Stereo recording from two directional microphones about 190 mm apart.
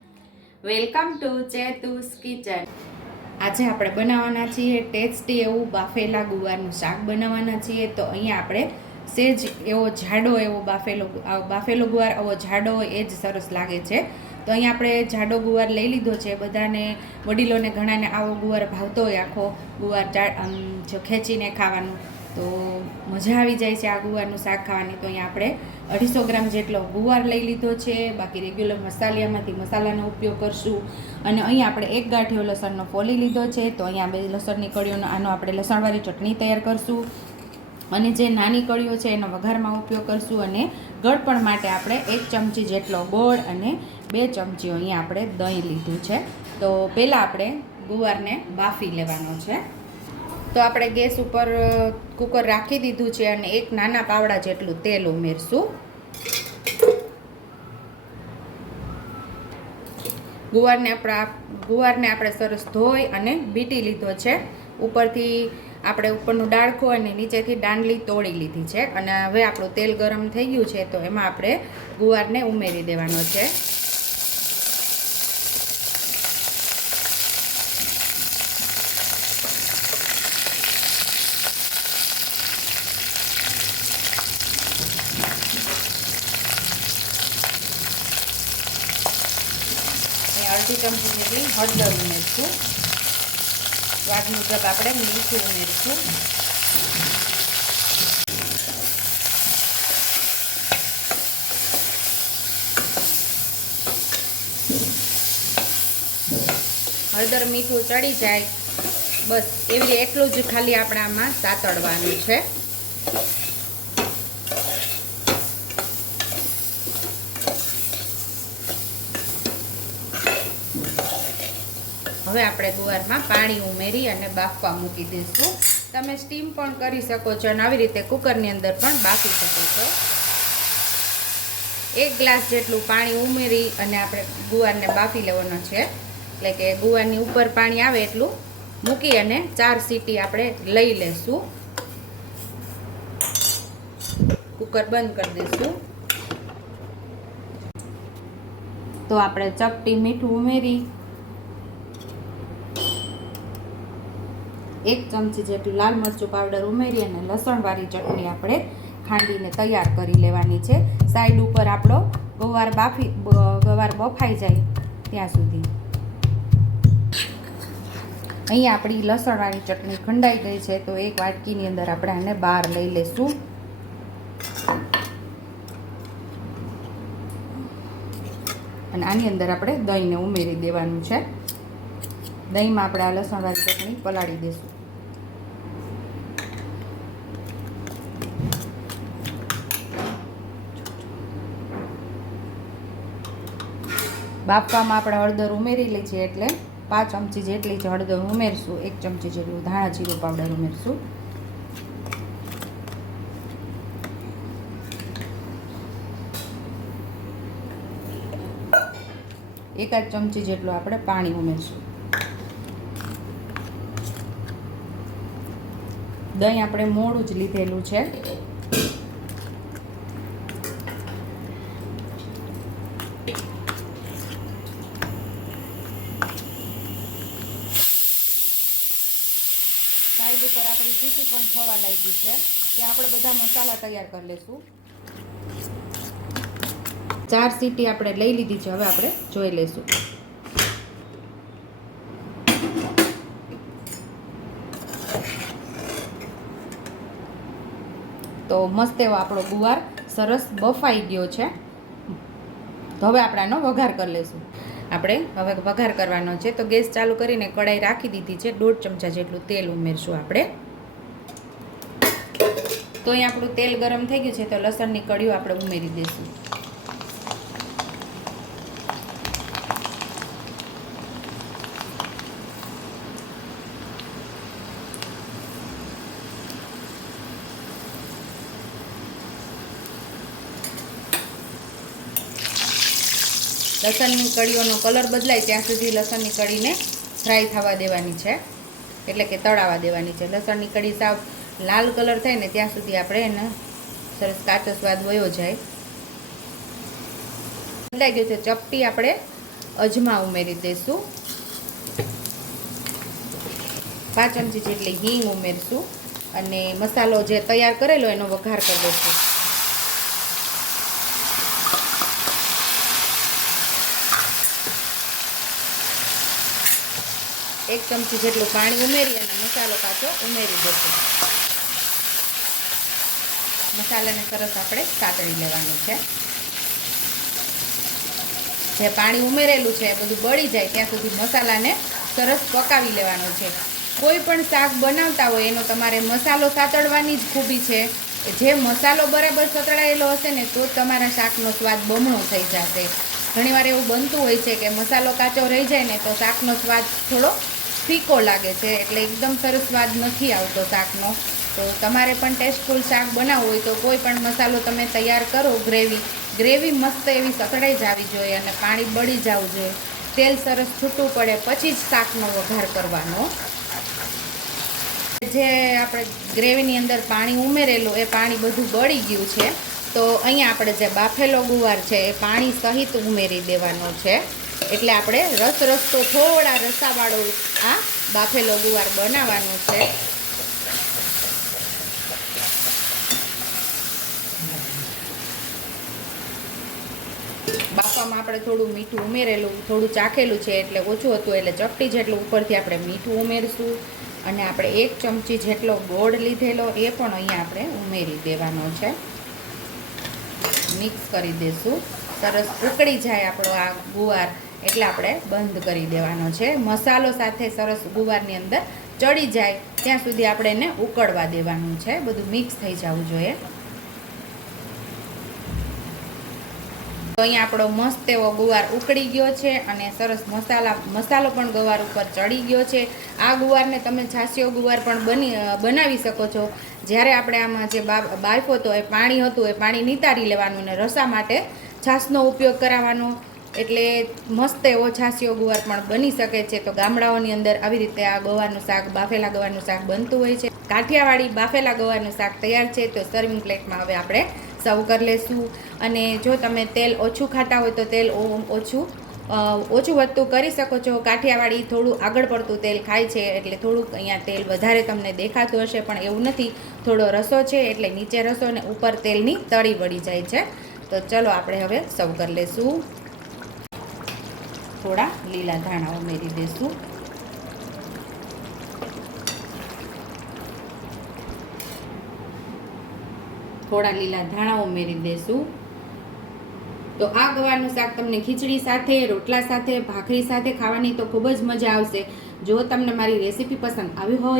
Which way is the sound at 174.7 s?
20° left (ahead or behind).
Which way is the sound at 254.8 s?
50° right (ahead or behind).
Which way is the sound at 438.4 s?
45° right (ahead or behind).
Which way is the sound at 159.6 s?
15° right (ahead or behind).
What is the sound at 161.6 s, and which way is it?
Music, 10° right (ahead or behind).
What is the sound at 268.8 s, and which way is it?
Frying, 5° left (ahead or behind).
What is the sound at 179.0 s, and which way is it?
Speech, 15° right (ahead or behind).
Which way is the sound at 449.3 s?
45° right (ahead or behind).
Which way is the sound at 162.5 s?
15° right (ahead or behind).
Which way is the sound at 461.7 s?
50° right (ahead or behind).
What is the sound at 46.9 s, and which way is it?
A woman's voice, 35° right (ahead or behind).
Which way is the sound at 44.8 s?
30° right (ahead or behind).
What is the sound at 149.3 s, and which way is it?
Speech, 10° right (ahead or behind).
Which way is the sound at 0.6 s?
10° left (ahead or behind).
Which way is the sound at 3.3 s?
45° right (ahead or behind).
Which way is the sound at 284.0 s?
50° right (ahead or behind).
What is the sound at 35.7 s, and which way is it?
A woman's voice, 30° right (ahead or behind).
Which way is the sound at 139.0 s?
55° right (ahead or behind).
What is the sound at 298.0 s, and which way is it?
A woman's voice, 45° right (ahead or behind).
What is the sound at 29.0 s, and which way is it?
A woman's voice, 45° right (ahead or behind).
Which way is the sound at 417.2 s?
50° right (ahead or behind).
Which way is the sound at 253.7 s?
35° right (ahead or behind).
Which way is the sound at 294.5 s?
50° right (ahead or behind).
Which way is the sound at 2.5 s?
5° left (ahead or behind).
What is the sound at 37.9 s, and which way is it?
A woman's voice, 35° right (ahead or behind).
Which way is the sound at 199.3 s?
20° right (ahead or behind).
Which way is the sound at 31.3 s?
35° right (ahead or behind).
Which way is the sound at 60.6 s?
50° right (ahead or behind).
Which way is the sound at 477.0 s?
40° right (ahead or behind).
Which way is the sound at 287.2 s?
50° right (ahead or behind).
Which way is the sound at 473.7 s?
45° right (ahead or behind).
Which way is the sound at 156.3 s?
30° right (ahead or behind).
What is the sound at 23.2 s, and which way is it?
A woman's voice, 45° right (ahead or behind).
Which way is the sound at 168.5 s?
20° right (ahead or behind).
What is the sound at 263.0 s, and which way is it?
A woman's voice, 45° right (ahead or behind).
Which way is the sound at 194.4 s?
15° right (ahead or behind).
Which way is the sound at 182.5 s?
15° right (ahead or behind).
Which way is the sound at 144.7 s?
50° right (ahead or behind).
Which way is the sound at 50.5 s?
50° right (ahead or behind).